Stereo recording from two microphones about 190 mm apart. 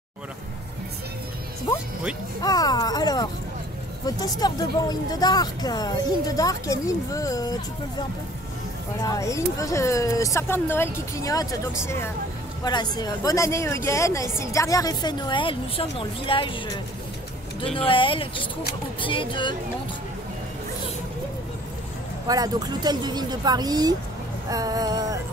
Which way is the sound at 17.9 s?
25° left (ahead or behind).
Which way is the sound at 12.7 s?
20° left (ahead or behind).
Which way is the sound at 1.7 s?
20° left (ahead or behind).